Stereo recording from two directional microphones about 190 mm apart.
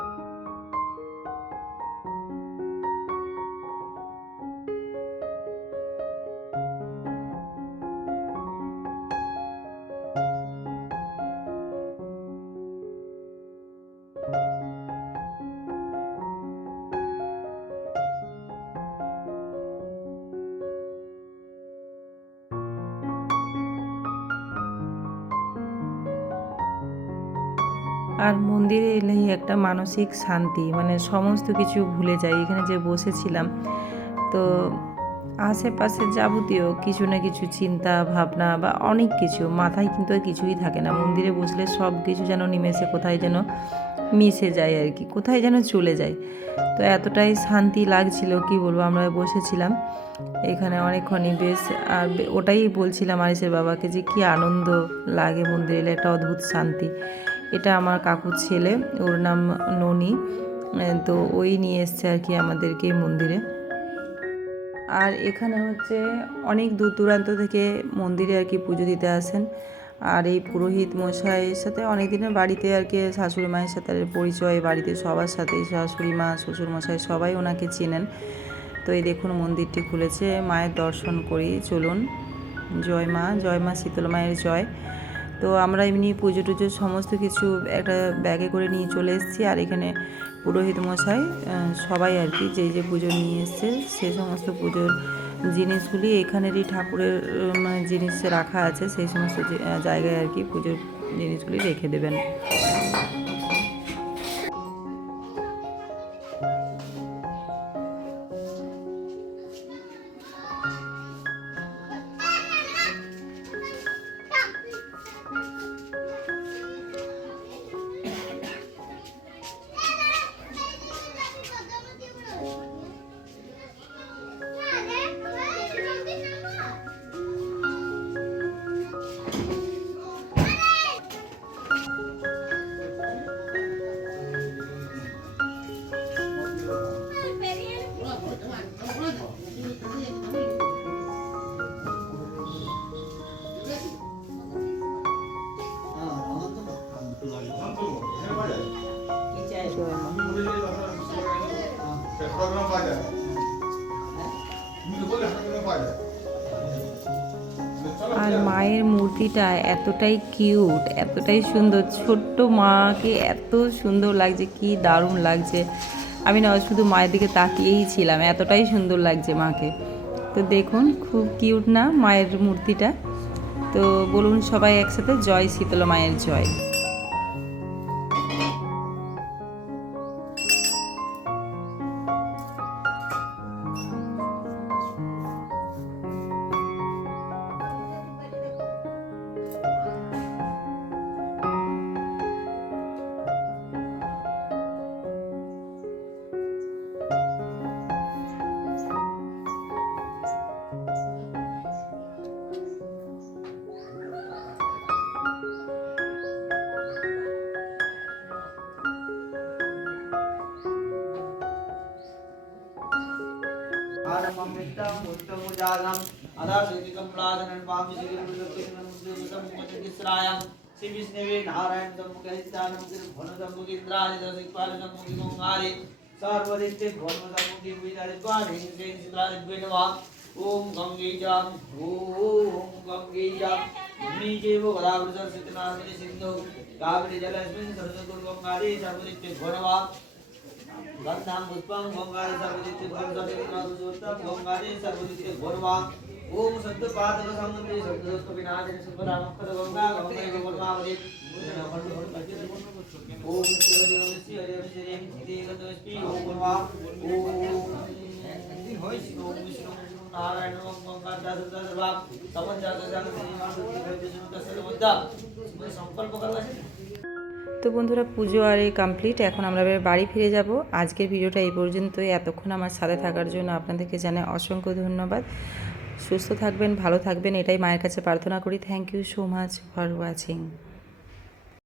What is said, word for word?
আর মন্দিরে এলেই একটা মানসিক শান্তি, মানে সমস্ত কিছু ভুলে যাই। এখানে যে বসেছিলাম তো আশেপাশে যাবতীয় কিছু না কিছু চিন্তা ভাবনা বা অনেক কিছু মাথায় কিন্তু আর কিছুই থাকে না। মন্দিরে বসলে সব কিছু যেন নিমেষে কোথায় যেন মিশে যায় আর কি, কোথায় যেন চলে যায়। তো এতটাই শান্তি লাগছিল কি বলবো। আমরা বসেছিলাম এখানে অনেকক্ষণই বেশ, আর ওটাই বলছিলাম আরিসের বাবাকে যে কি আনন্দ লাগে মন্দিরে এলে, একটা অদ্ভুত শান্তি। এটা আমার কাকুর ছেলে, ওর নাম ননি, তো ওই নিয়ে এসছে আর কি আমাদেরকে মন্দিরে। আর এখানে হচ্ছে অনেক দূর দূরান্ত থেকে মন্দিরে আর কি পুজো দিতে আসেন। আর এই পুরোহিত মশাইয়ের সাথে অনেক দিনের বাড়িতে আর কি শাশুড়ি মায়ের সাথে পরিচয়, বাড়িতে সবার সাথে শাশুড়ি মা শ্বশুর মশাই সবাই ওনাকে চেনেন। তো এই দেখুন মন্দিরটি খুলেছে, মায়ের দর্শন করি চলুন। জয় মা, জয় মা শীতলা মায়ের জয়। তো আমরা এমনি পুজো টুজো সমস্ত কিছু একটা ব্যাগে করে নিয়ে চলে এসেছি। আর এখানে পুরোহিত মশাই সবাই আর কি যেই যে পুজো নিয়ে এসছে সে সমস্ত পুজোর জিনিসগুলি এখানেরই ঠাকুরের মানে জিনিস রাখা আছে, সেই সমস্ত জায়গায় আর কি পুজোর জিনিসগুলি রেখে দেবেন। আর মায়ের মূর্তিটা এতটাই কিউট, এতটাই সুন্দর, ছোট্ট মাকে এত সুন্দর লাগছে, কি দারুণ লাগছে। আমি না শুধু মায়ের দিকে তাকিয়েই ছিলাম, এতটাই সুন্দর লাগছে মাকে। তো দেখুন খুব কিউট না মায়ের মূর্তিটা। তো বলুন সবাই একসাথে জয় শীতলা মায়ের জয়। ओम गंगे जाम ओम गंगे जाम नीचेव गोदावरी सरस्वती सिंधु कावेरी जलेस्मिन् सरस्वती गंगारे सर्वदित्य घोरवा गंधाम पुष्पम गंगारे सर्वदित्य घोरसतिनादुसोत्तम गंगारे सर्वदित्य घोरवा ओम सत्य पादक संबंधी सत्य विनाशने सुपरामक्खद गंगा गंगे गोवर्मावदि ओम शिवरि नमस्ति हरि हरि श्री गतस्पि ओम गोवा ओम होय विष्णु विष्णु नारायण ओम गंगा दास सर्वा समंजात जागति मासुति सर्वदा संकल्प करला। তো বন্ধুরা পুজো আর এই কমপ্লিট, এখন আমরা বাড়ি ফিরে যাব। আজকের ভিডিওটা এই পর্যন্তই। এতক্ষণ আমার সাথে থাকার জন্য আপনাদেরকে জানাই অসংখ্য ধন্যবাদ। সুস্থ থাকবেন, ভালো থাকবেন, এটাই মায়ের কাছে প্রার্থনা করি। Thank you so much for watching.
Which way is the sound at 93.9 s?
10° right (ahead or behind).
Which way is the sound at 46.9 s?
10° right (ahead or behind).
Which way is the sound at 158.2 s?
15° right (ahead or behind).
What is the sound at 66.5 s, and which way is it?
Speech, 15° right (ahead or behind).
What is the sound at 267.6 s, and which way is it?
A woman's voice, 10° right (ahead or behind).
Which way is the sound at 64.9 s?
15° right (ahead or behind).